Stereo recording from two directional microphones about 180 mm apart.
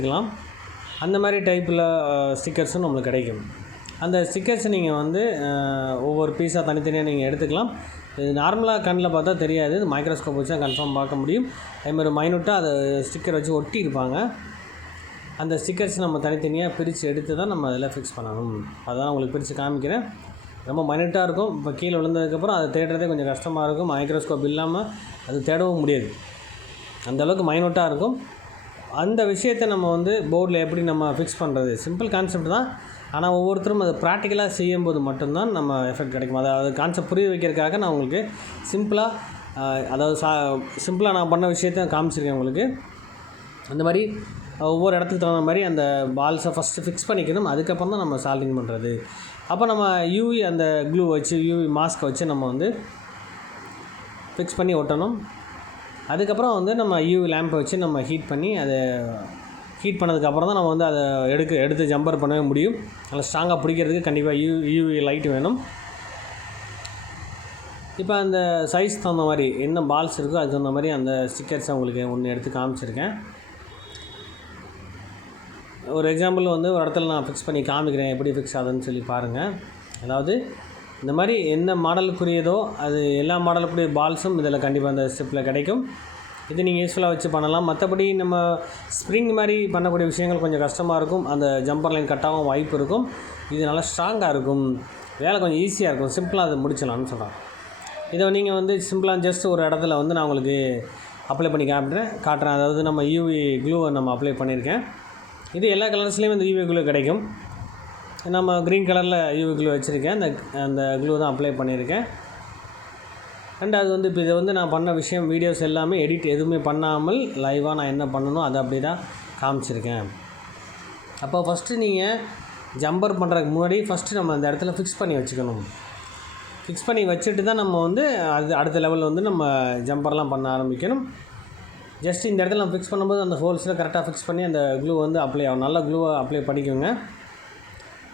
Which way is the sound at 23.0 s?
30° left (ahead or behind).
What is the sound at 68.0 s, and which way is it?
Speech, 30° left (ahead or behind).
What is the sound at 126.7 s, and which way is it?
Speech, 30° left (ahead or behind).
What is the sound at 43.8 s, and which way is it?
Speech, 25° left (ahead or behind).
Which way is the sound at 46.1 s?
30° left (ahead or behind).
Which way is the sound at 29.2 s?
30° left (ahead or behind).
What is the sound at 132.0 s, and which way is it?
Speech, 25° left (ahead or behind).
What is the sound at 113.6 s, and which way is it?
Speech, 25° left (ahead or behind).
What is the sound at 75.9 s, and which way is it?
Speech, 30° left (ahead or behind).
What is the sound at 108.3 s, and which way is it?
Speech, 30° left (ahead or behind).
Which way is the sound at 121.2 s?
25° left (ahead or behind).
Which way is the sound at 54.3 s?
30° left (ahead or behind).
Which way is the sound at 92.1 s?
30° left (ahead or behind).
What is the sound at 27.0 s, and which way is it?
Speech, 30° left (ahead or behind).